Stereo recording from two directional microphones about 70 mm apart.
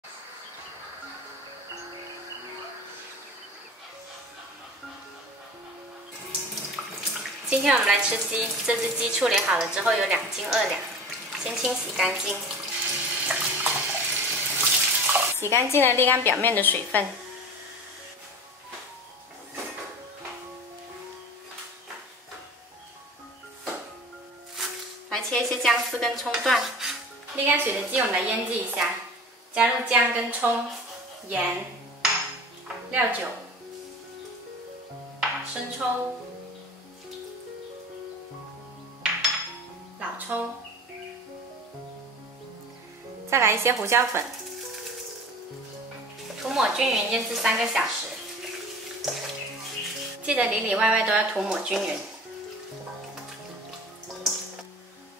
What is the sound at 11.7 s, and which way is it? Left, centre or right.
Frying, centre.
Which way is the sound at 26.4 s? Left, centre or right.
Centre.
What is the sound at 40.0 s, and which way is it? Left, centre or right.
Music, right.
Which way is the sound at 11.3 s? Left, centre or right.
Centre.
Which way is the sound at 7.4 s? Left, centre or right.
Centre.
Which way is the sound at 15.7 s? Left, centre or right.
Left.